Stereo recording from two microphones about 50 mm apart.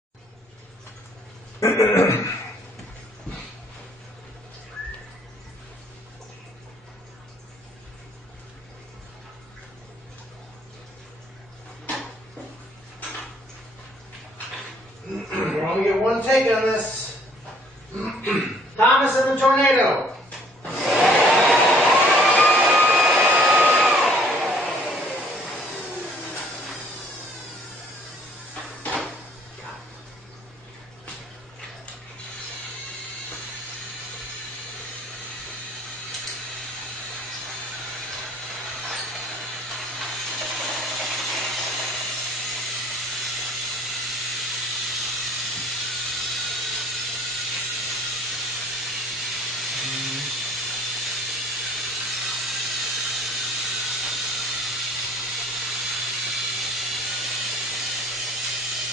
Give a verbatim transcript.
We're only get one take on this. Thomas and the Tornado.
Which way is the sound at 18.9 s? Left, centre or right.
Centre.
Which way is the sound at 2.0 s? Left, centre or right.
Left.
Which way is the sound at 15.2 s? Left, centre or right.
Centre.